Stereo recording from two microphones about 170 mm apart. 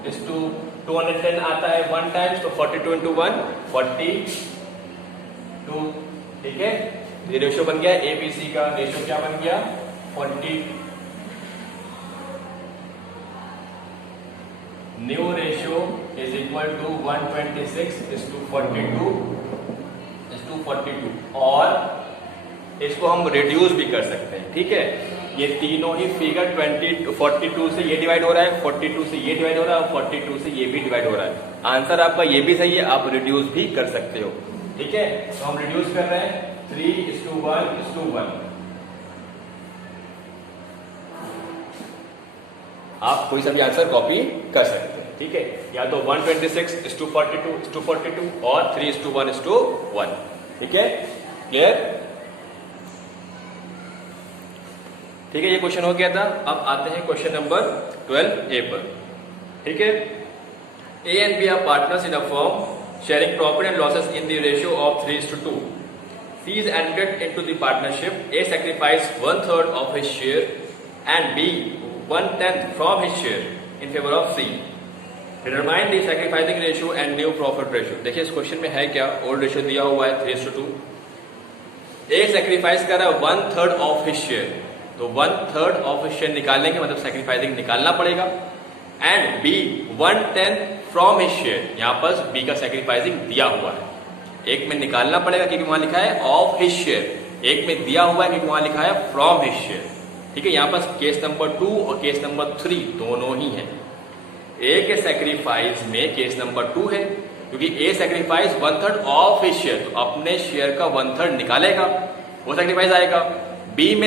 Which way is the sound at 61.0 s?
5° left (ahead or behind).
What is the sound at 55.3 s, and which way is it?
A man's voice, 10° right (ahead or behind).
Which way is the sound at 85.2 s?
Centre (ahead or behind).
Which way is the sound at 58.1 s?
Centre (ahead or behind).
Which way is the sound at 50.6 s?
20° right (ahead or behind).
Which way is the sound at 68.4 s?
5° left (ahead or behind).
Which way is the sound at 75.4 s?
10° left (ahead or behind).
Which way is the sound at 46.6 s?
Centre (ahead or behind).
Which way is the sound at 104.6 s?
10° left (ahead or behind).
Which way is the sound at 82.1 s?
Centre (ahead or behind).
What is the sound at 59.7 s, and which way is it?
A man's voice, 10° left (ahead or behind).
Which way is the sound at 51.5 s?
35° right (ahead or behind).